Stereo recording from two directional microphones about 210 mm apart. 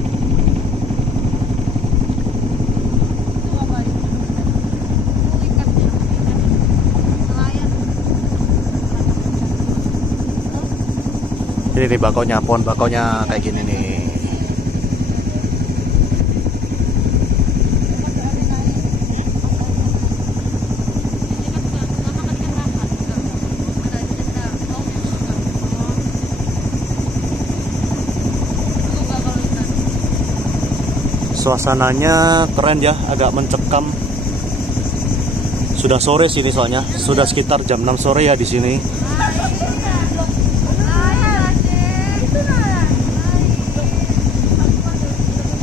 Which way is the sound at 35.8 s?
30° right (ahead or behind).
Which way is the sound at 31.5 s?
15° right (ahead or behind).